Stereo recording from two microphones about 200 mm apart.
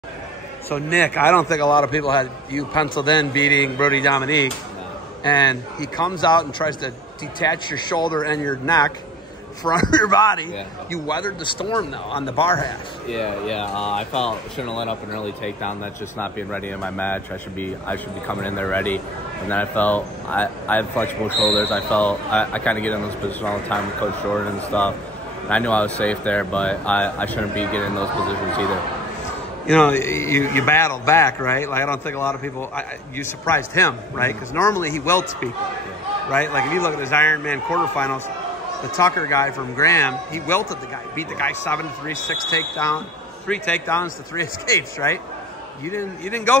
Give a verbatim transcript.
So Nick, I don't think a lot of people had you penciled in beating Brodie Dominique. No. And he comes out and tries to detach your shoulder and your neck from your body. Yeah. You weathered the storm, though, on the bar half. Yeah, yeah. Uh, I felt I shouldn't have let up an early takedown. That's just not being ready in my match. I should be I should be coming in there ready. And then I felt I, I had flexible shoulders. I felt I, I kind of get in those positions all the time with Coach Jordan and stuff. And I knew I was safe there, but I, I shouldn't be getting in those positions either. You know, you, you battled back, right? Like, I don't think a lot of people, I, you surprised him, right? Because mm-hmm. normally he wilts people, yeah. right? Like, if you look at his Ironman quarterfinals, the Tucker guy from Graham, he wilted the guy, beat the guy seven to three, six takedown, three takedowns to three escapes, right? You didn't, you didn't go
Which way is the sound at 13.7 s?
5° left (ahead or behind).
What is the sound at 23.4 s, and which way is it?
A man's voice, 5° left (ahead or behind).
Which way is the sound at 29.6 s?
5° left (ahead or behind).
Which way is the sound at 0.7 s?
10° left (ahead or behind).